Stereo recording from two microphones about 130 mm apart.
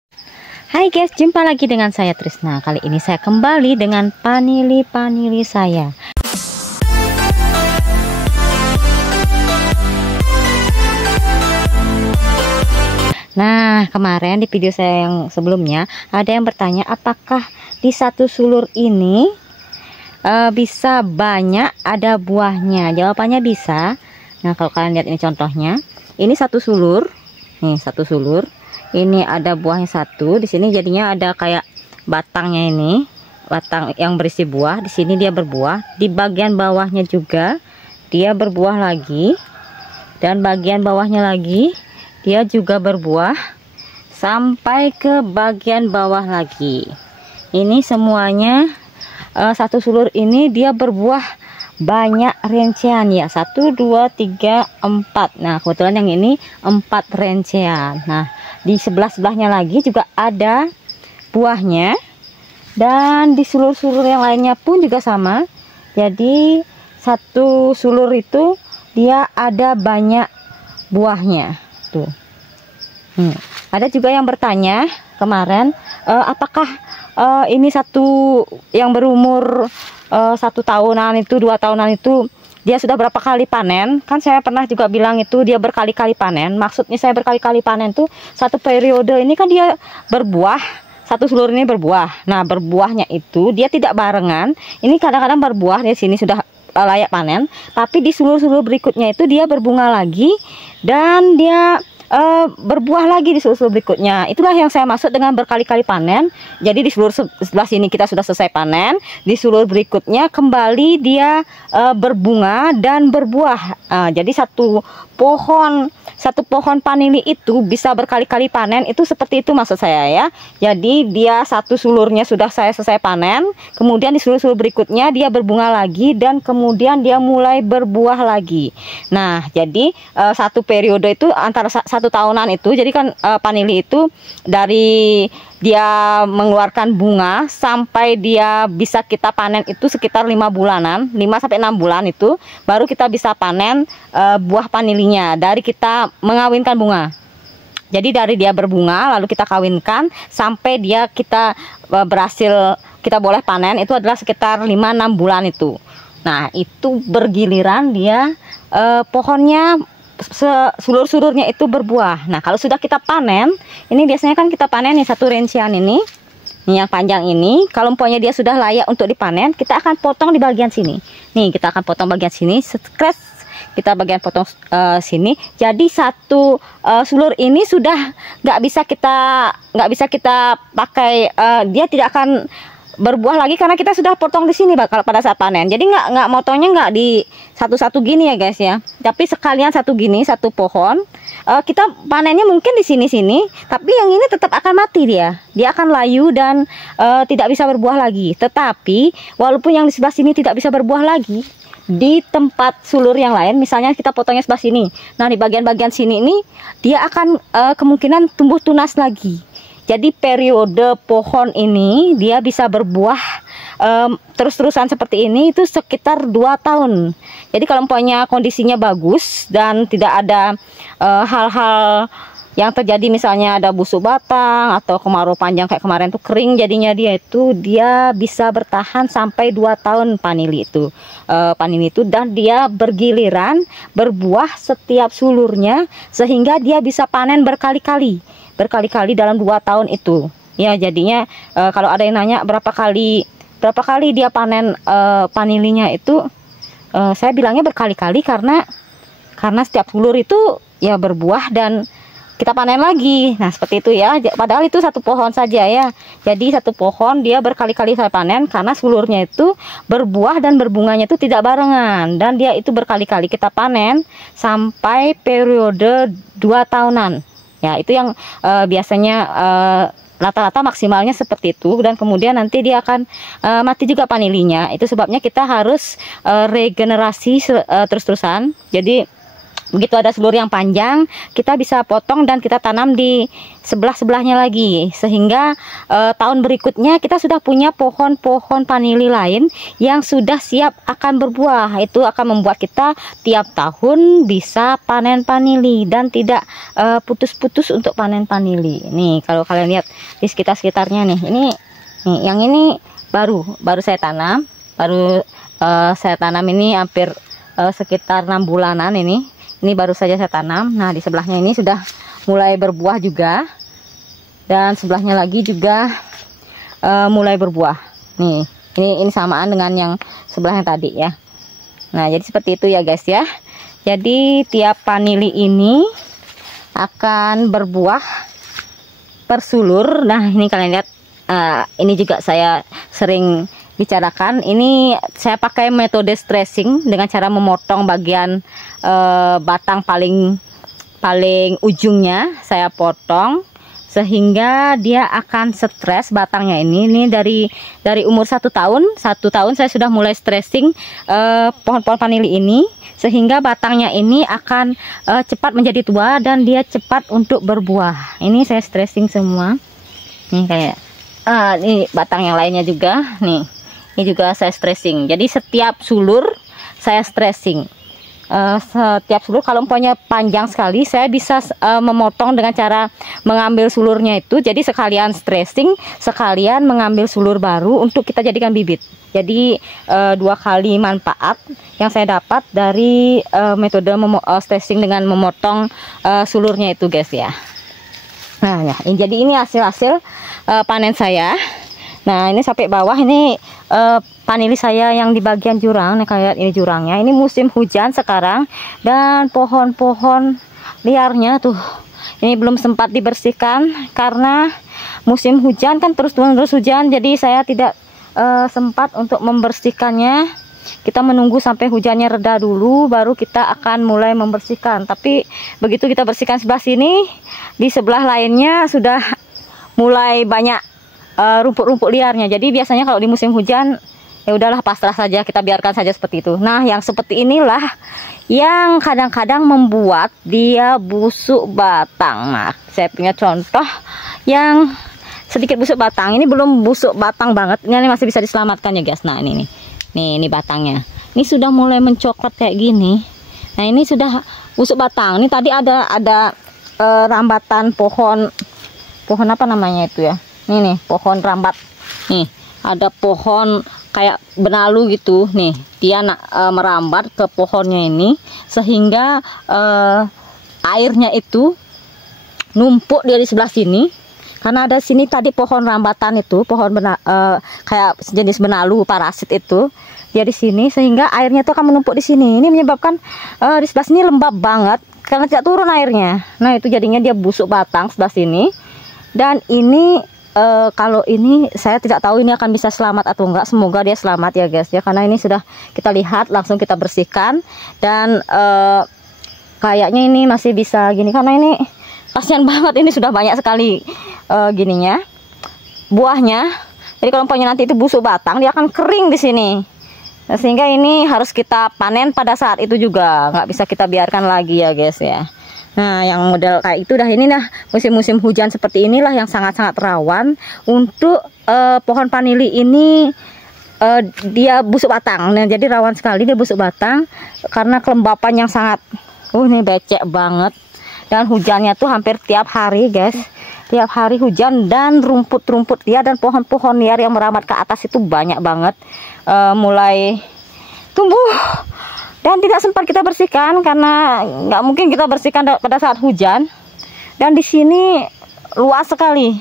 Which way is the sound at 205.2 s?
15° right (ahead or behind).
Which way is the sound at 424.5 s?
20° left (ahead or behind).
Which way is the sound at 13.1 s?
5° right (ahead or behind).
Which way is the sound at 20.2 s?
10° right (ahead or behind).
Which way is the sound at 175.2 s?
5° right (ahead or behind).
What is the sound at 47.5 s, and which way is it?
Speech, 20° right (ahead or behind).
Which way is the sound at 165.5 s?
20° right (ahead or behind).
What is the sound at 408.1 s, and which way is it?
Speech, 25° left (ahead or behind).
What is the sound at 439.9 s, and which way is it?
Speech, 60° left (ahead or behind).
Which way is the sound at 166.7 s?
10° right (ahead or behind).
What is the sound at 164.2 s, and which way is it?
Speech, centre (ahead or behind).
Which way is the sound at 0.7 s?
Centre (ahead or behind).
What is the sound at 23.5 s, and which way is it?
Speech, 10° right (ahead or behind).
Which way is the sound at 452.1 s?
45° left (ahead or behind).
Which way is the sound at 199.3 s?
Centre (ahead or behind).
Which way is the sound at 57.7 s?
10° right (ahead or behind).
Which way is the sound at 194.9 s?
20° right (ahead or behind).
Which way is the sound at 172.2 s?
20° right (ahead or behind).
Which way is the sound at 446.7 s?
25° left (ahead or behind).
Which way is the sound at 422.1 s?
25° left (ahead or behind).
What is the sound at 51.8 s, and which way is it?
Speech, 5° right (ahead or behind).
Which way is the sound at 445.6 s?
45° left (ahead or behind).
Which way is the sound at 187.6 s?
20° right (ahead or behind).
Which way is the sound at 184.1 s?
Centre (ahead or behind).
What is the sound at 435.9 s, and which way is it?
Speech, 20° left (ahead or behind).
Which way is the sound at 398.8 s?
25° left (ahead or behind).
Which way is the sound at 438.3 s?
40° left (ahead or behind).